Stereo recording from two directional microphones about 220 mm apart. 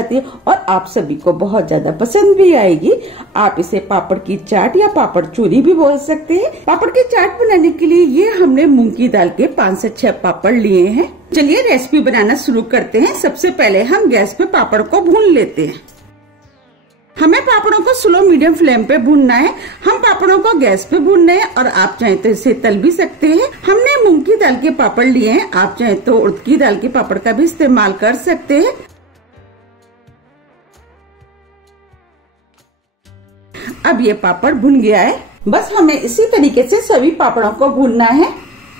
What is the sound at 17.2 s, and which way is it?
Speech, 50° right (ahead or behind).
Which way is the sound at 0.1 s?
25° right (ahead or behind).